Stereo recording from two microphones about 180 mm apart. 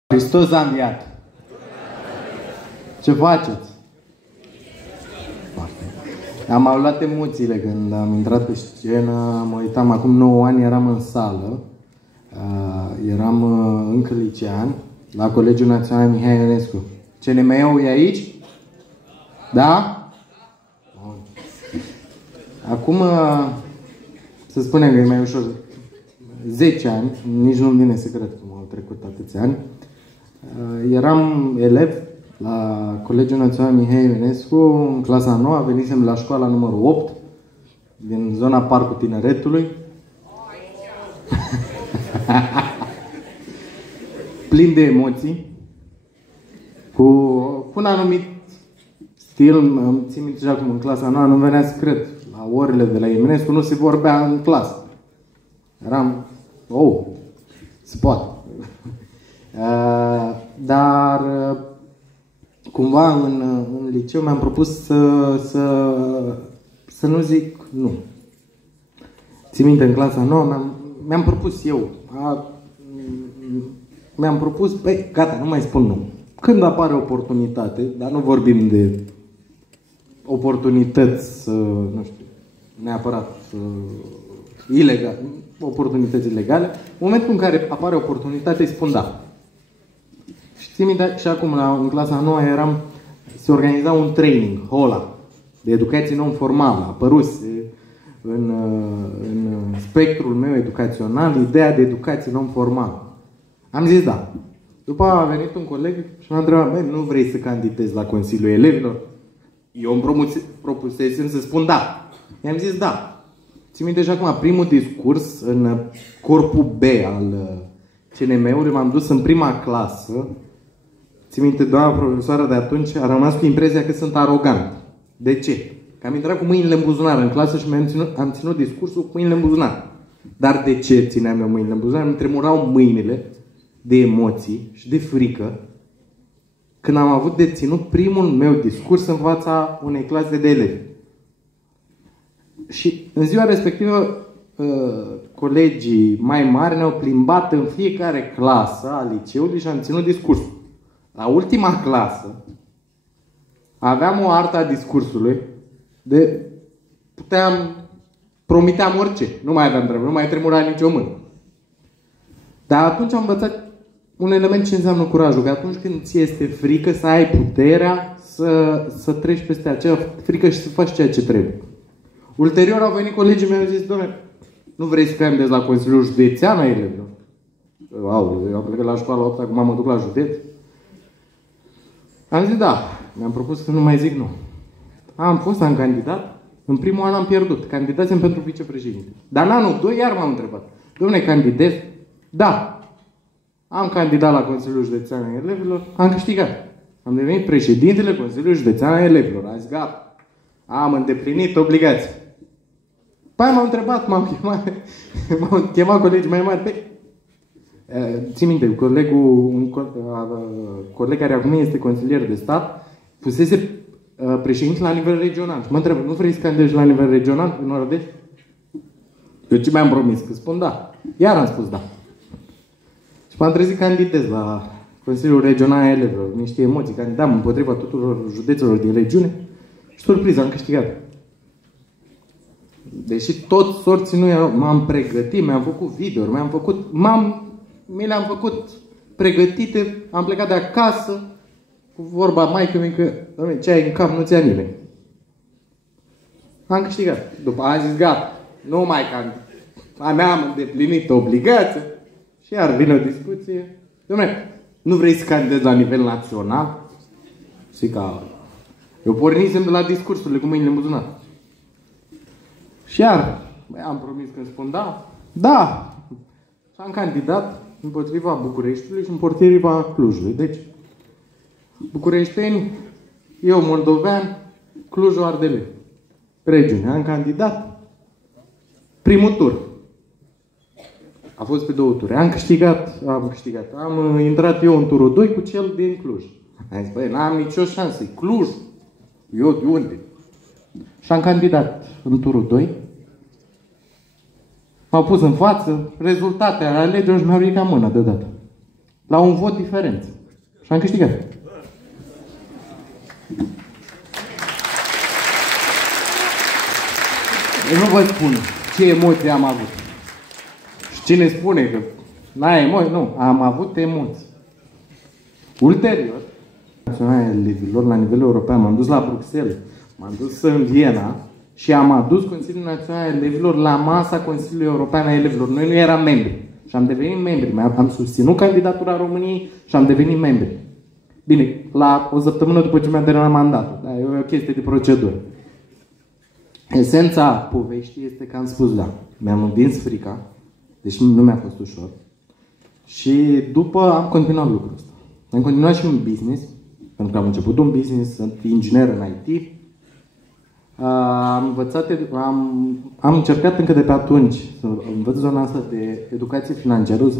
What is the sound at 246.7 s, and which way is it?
A man's voice, 15° left (ahead or behind).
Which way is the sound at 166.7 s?
15° left (ahead or behind).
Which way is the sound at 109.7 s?
15° left (ahead or behind).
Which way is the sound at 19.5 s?
15° left (ahead or behind).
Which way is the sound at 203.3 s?
15° left (ahead or behind).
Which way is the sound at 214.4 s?
15° left (ahead or behind).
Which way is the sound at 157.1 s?
15° left (ahead or behind).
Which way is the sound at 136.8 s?
15° left (ahead or behind).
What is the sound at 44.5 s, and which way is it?
Speech, 20° left (ahead or behind).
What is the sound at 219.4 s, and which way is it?
A man's voice, 15° left (ahead or behind).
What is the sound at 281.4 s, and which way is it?
A man's voice, 15° left (ahead or behind).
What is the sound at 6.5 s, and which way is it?
A man's voice, 15° left (ahead or behind).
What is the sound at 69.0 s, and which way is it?
A man's voice, 15° left (ahead or behind).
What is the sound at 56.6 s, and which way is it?
A man's voice, 15° left (ahead or behind).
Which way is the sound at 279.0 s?
15° left (ahead or behind).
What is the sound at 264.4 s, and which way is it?
A man's voice, 15° left (ahead or behind).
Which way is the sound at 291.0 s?
15° left (ahead or behind).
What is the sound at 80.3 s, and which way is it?
A man's voice, 15° left (ahead or behind).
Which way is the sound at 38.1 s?
15° left (ahead or behind).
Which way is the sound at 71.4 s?
15° left (ahead or behind).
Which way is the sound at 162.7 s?
15° left (ahead or behind).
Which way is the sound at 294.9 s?
10° left (ahead or behind).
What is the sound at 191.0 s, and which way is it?
Speech, 15° left (ahead or behind).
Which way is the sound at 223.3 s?
15° left (ahead or behind).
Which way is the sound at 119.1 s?
15° left (ahead or behind).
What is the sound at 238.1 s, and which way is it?
A man's voice, 15° left (ahead or behind).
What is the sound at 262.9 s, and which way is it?
Speech, 10° left (ahead or behind).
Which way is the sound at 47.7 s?
15° left (ahead or behind).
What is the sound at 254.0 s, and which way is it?
A man's voice, 15° left (ahead or behind).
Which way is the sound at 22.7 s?
15° left (ahead or behind).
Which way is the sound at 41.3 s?
20° left (ahead or behind).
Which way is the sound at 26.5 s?
15° left (ahead or behind).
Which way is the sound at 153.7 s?
15° left (ahead or behind).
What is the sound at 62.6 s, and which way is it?
A man's voice, 15° left (ahead or behind).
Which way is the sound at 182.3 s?
15° left (ahead or behind).